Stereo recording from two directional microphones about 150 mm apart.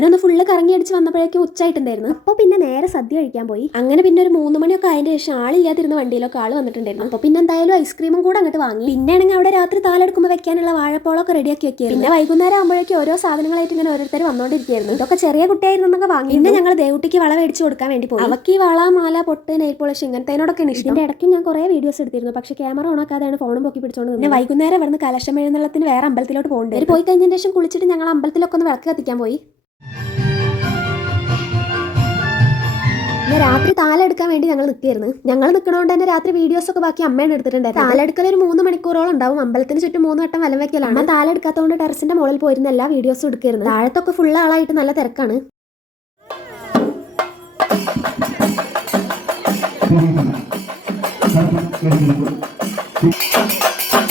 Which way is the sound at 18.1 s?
40° left (ahead or behind).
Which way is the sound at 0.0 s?
25° left (ahead or behind).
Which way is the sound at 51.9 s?
35° right (ahead or behind).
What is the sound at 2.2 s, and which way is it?
Speech, 50° left (ahead or behind).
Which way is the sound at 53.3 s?
10° left (ahead or behind).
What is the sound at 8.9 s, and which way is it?
A woman's voice, 40° left (ahead or behind).